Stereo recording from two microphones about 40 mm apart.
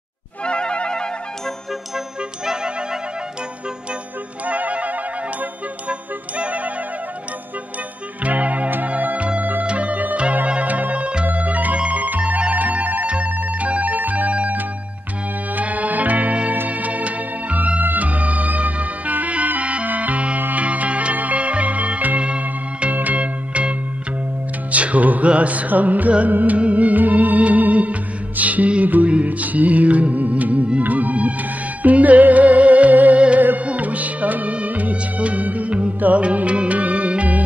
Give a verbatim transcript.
초가 삼간 집을 지은 내 구상 천든 땅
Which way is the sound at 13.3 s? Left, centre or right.
Right.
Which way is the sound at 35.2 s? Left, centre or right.
Right.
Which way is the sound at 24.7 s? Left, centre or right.
Right.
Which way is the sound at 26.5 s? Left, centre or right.
Right.